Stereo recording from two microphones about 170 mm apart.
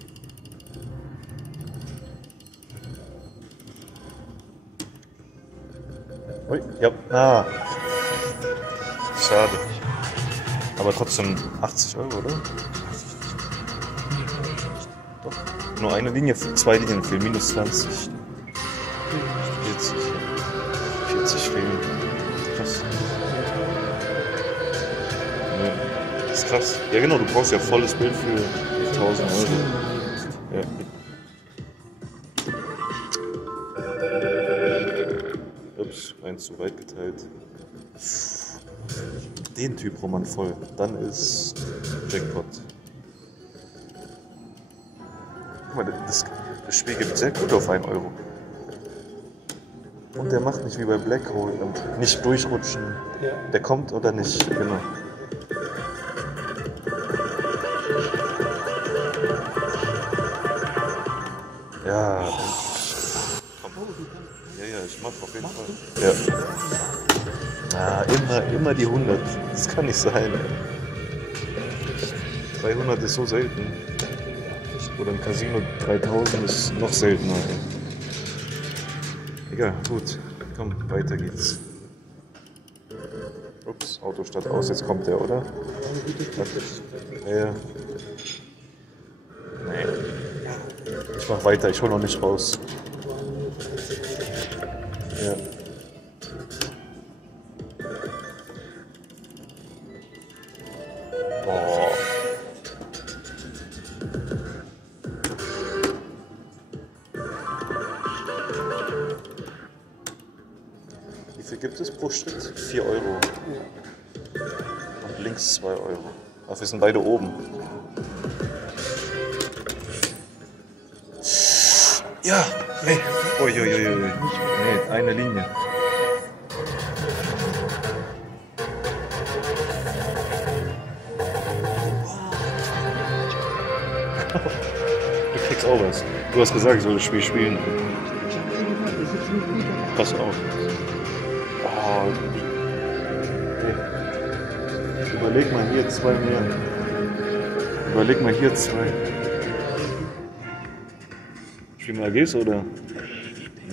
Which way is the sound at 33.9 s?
Centre (ahead or behind).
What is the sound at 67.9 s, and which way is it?
Speech, 5° right (ahead or behind).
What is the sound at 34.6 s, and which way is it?
Music, 15° right (ahead or behind).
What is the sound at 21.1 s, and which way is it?
Music, centre (ahead or behind).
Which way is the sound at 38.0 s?
5° right (ahead or behind).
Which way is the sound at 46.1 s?
15° left (ahead or behind).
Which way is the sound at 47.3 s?
20° right (ahead or behind).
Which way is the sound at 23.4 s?
20° right (ahead or behind).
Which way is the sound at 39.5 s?
5° right (ahead or behind).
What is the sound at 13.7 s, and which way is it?
Vehicle, 15° right (ahead or behind).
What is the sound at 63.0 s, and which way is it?
Vehicle, 20° right (ahead or behind).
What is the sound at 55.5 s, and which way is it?
Music, 15° right (ahead or behind).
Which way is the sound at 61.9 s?
5° right (ahead or behind).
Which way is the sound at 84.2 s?
5° right (ahead or behind).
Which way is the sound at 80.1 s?
10° right (ahead or behind).